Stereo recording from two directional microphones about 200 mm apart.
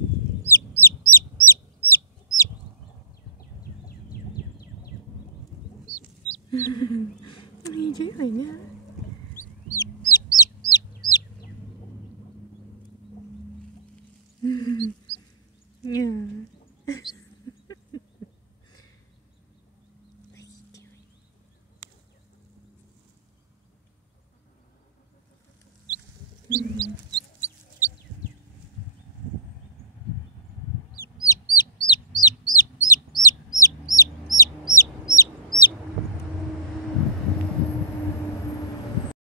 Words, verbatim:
Nghe chứ rồi nha. Yeah. Mm.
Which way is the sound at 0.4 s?
10° left (ahead or behind).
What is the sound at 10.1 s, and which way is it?
Chicken, 20° left (ahead or behind).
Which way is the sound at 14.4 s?
20° left (ahead or behind).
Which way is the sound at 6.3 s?
20° left (ahead or behind).